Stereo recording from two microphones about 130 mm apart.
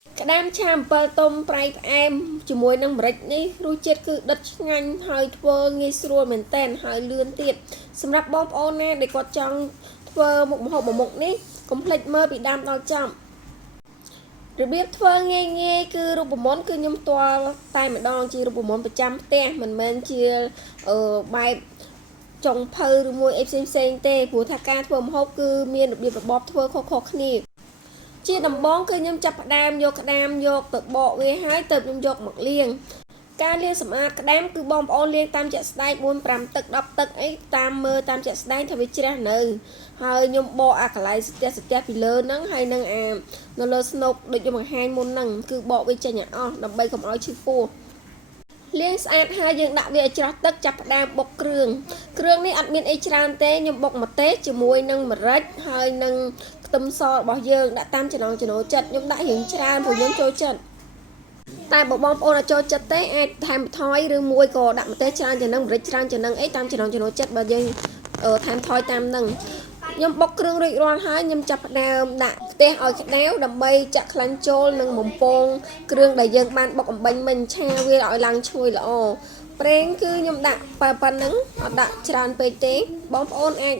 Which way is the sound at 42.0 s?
35° right (ahead or behind).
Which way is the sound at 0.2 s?
40° right (ahead or behind).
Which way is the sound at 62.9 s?
30° right (ahead or behind).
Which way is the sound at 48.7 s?
35° right (ahead or behind).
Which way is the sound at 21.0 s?
40° right (ahead or behind).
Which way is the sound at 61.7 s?
30° right (ahead or behind).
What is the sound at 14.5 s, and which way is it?
A woman's voice, 40° right (ahead or behind).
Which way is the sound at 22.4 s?
35° right (ahead or behind).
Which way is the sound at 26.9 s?
35° right (ahead or behind).